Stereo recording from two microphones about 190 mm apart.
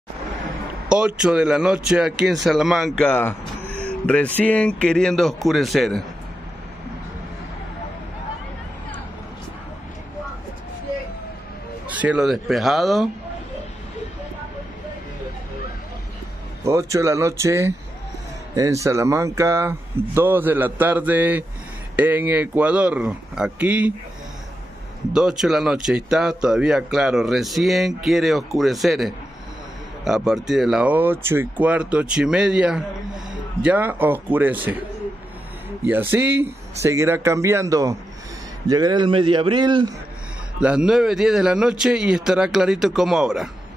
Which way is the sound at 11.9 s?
5° right (ahead or behind).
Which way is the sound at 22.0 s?
10° right (ahead or behind).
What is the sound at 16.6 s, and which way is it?
A man's voice, 15° right (ahead or behind).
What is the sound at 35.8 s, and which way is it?
A man's voice, 10° right (ahead or behind).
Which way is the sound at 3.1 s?
10° left (ahead or behind).